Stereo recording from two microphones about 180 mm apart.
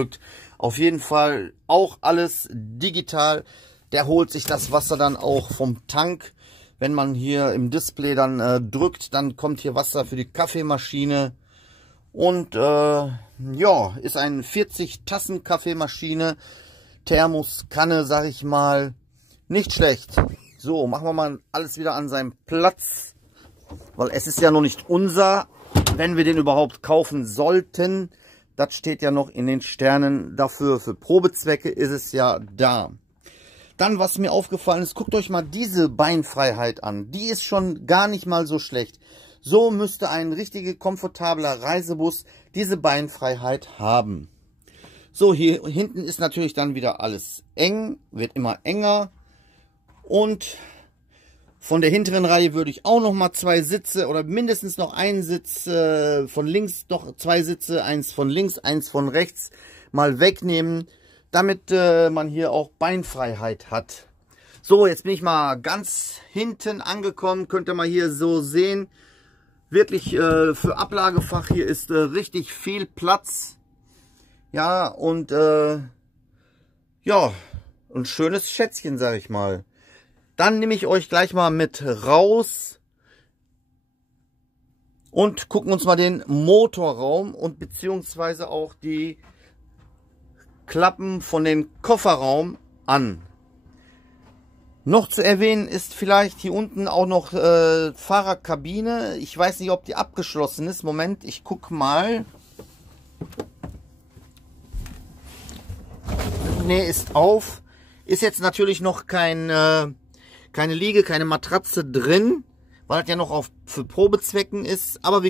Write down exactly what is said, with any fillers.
Auf jeden Fall auch alles digital. Der holt sich das Wasser dann auch vom Tank. Wenn man hier im Display dann äh, drückt, dann kommt hier Wasser für die Kaffeemaschine. Und äh, ja, ist ein vierzig Tassen Kaffeemaschine. Thermoskanne, sag ich mal. Nicht schlecht. So, machen wir mal alles wieder an seinem Platz. Weil es ist ja noch nicht unser, wenn wir den überhaupt kaufen sollten. Das steht ja noch in den Sternen. Dafür, für Probezwecke ist es ja da. Dann, was mir aufgefallen ist, guckt euch mal diese Beinfreiheit an. Die ist schon gar nicht mal so schlecht. So müsste ein richtig komfortabler Reisebus diese Beinfreiheit haben. So, hier hinten ist natürlich dann wieder alles eng, wird immer enger. Und von der hinteren Reihe würde ich auch noch mal zwei Sitze oder mindestens noch einen Sitz äh, von links, doch zwei Sitze, eins von links, eins von rechts mal wegnehmen, damit äh, man hier auch Beinfreiheit hat. So, jetzt bin ich mal ganz hinten angekommen, könnt ihr mal hier so sehen. Wirklich äh, für Ablagefach hier ist äh, richtig viel Platz. Ja, und äh, ja, ein schönes Schätzchen, sage ich mal. Dann nehme ich euch gleich mal mit raus und gucken uns mal den Motorraum und beziehungsweise auch die Klappen von dem Kofferraum an. Noch zu erwähnen ist vielleicht hier unten auch noch äh, Fahrerkabine. Ich weiß nicht, ob die abgeschlossen ist. Moment, ich gucke mal. Ne, ist auf. Ist jetzt natürlich noch kein, äh, keine Liege, keine Matratze drin, weil das ja noch auf, für Probezwecken ist. Aber wir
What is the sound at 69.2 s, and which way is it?
A man's voice, 5° right (ahead or behind).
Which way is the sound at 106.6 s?
Centre (ahead or behind).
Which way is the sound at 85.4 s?
30° right (ahead or behind).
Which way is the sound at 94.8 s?
25° right (ahead or behind).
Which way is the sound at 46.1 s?
30° right (ahead or behind).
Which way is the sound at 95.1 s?
10° right (ahead or behind).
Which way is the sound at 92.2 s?
Centre (ahead or behind).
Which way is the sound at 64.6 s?
10° right (ahead or behind).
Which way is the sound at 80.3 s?
5° left (ahead or behind).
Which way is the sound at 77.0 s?
Centre (ahead or behind).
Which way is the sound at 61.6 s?
5° right (ahead or behind).